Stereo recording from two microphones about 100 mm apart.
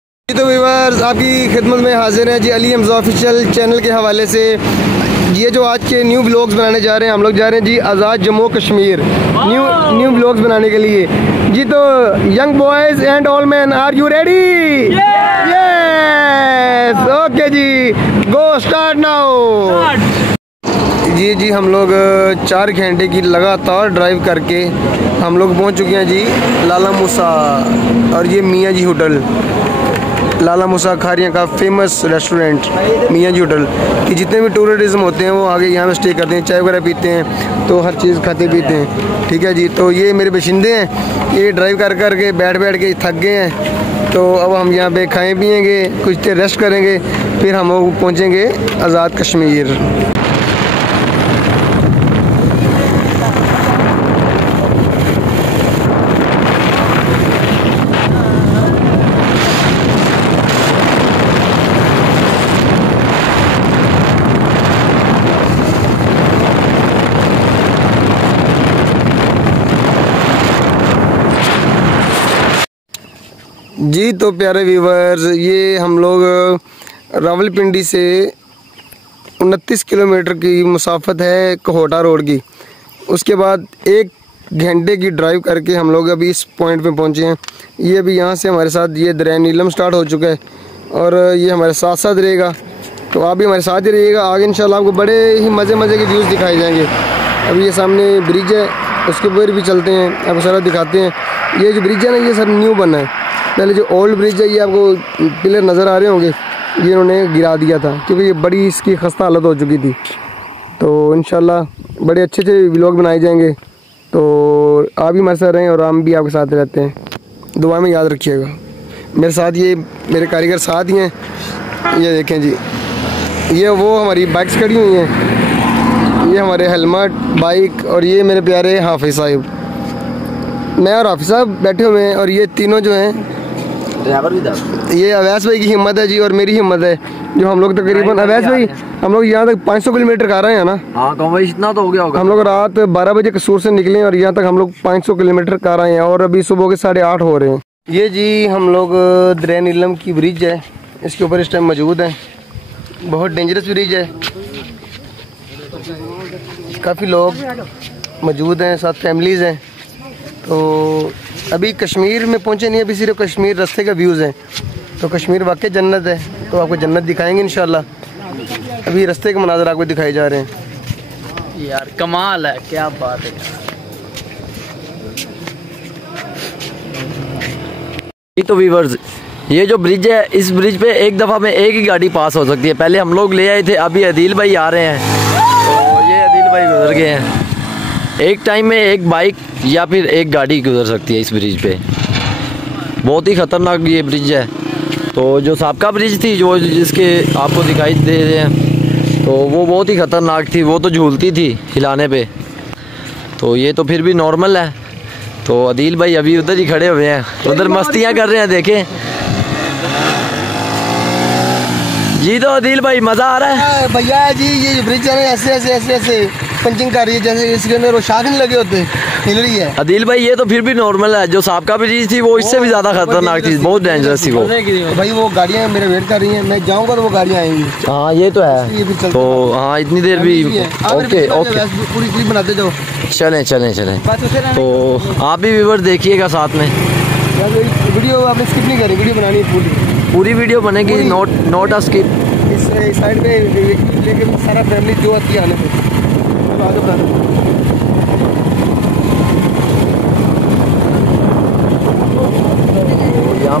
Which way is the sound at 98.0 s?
Centre (ahead or behind).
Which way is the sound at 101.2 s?
20° left (ahead or behind).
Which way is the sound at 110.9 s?
20° left (ahead or behind).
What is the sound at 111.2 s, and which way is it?
Speech, 5° left (ahead or behind).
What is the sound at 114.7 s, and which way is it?
Speech, centre (ahead or behind).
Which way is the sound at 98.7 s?
20° left (ahead or behind).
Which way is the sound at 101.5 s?
Centre (ahead or behind).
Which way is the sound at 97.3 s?
35° left (ahead or behind).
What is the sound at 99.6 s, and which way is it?
Speech, centre (ahead or behind).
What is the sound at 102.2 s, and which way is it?
A man's voice, 40° left (ahead or behind).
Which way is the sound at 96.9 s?
60° left (ahead or behind).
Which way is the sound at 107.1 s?
45° left (ahead or behind).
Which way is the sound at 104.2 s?
40° left (ahead or behind).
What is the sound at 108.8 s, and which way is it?
Speech, centre (ahead or behind).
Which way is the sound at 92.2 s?
5° right (ahead or behind).